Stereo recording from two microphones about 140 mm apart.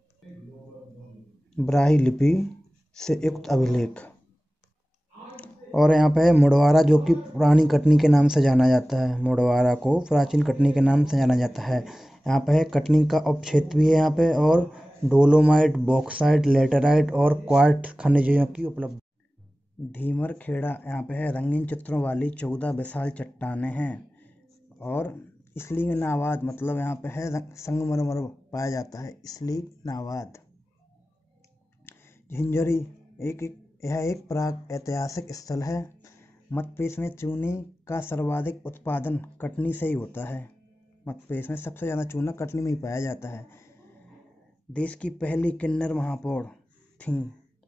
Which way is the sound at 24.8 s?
15° left (ahead or behind).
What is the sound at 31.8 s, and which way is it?
Speech, 15° left (ahead or behind).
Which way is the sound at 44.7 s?
10° left (ahead or behind).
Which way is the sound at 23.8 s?
10° left (ahead or behind).